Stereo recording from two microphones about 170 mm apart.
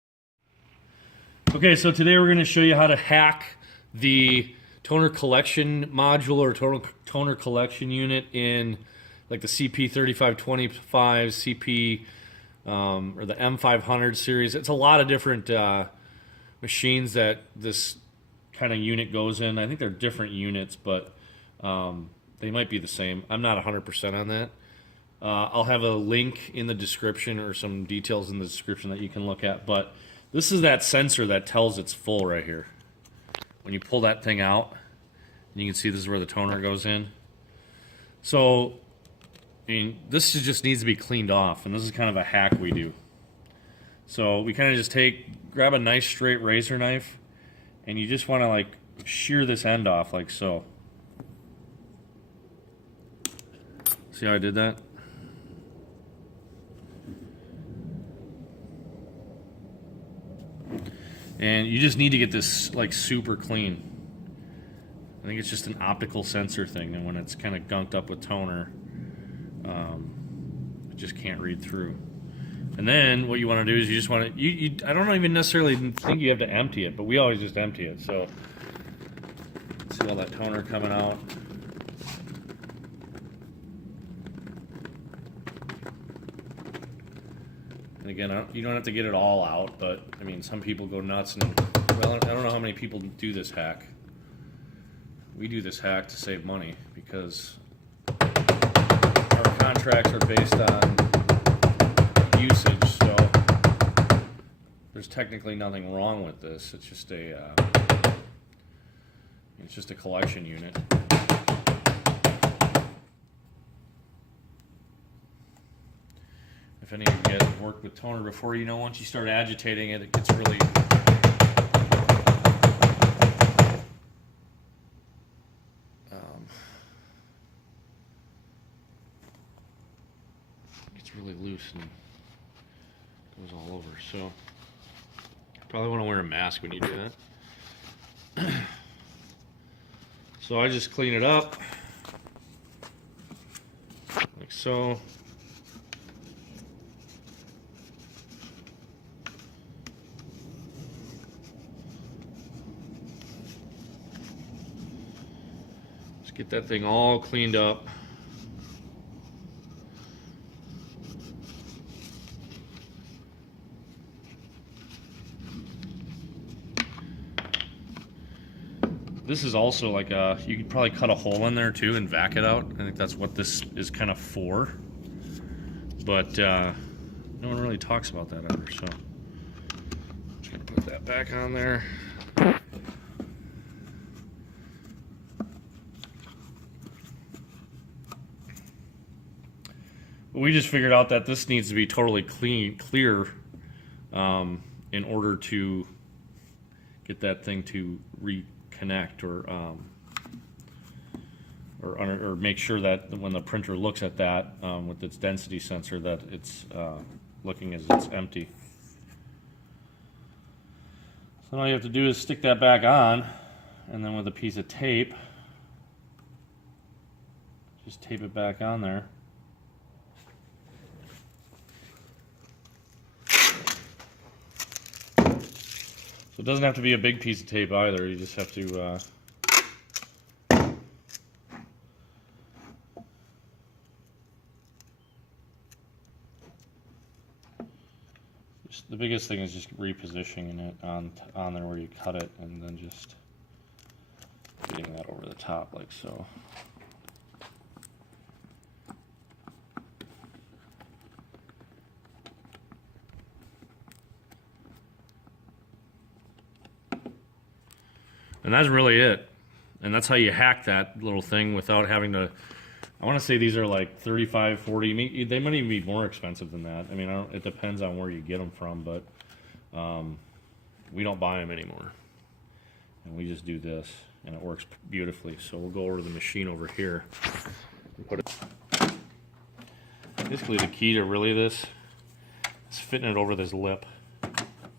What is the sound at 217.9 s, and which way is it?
Speech, 40° left (ahead or behind).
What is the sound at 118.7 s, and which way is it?
Speech, 55° left (ahead or behind).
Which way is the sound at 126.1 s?
65° left (ahead or behind).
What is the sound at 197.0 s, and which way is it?
Speech, 50° left (ahead or behind).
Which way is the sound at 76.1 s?
45° left (ahead or behind).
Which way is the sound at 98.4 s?
20° left (ahead or behind).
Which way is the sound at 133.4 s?
45° left (ahead or behind).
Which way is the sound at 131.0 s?
50° left (ahead or behind).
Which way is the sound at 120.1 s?
20° left (ahead or behind).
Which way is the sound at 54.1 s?
60° left (ahead or behind).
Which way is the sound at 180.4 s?
50° left (ahead or behind).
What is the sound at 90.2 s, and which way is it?
Speech, 75° left (ahead or behind).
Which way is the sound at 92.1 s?
90° left.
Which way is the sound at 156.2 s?
50° left (ahead or behind).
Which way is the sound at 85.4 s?
10° left (ahead or behind).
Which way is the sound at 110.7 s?
25° left (ahead or behind).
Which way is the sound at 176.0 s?
55° left (ahead or behind).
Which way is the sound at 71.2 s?
60° left (ahead or behind).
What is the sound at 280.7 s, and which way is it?
Speech, 50° left (ahead or behind).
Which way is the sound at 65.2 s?
60° left (ahead or behind).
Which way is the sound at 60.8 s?
85° left.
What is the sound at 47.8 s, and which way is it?
Speech, 55° left (ahead or behind).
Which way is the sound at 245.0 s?
45° left (ahead or behind).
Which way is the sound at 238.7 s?
40° left (ahead or behind).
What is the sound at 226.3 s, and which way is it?
Speech, 45° left (ahead or behind).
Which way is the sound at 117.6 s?
65° left (ahead or behind).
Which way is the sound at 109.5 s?
65° left (ahead or behind).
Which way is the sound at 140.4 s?
45° left (ahead or behind).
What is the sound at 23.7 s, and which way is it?
Speech, 55° left (ahead or behind).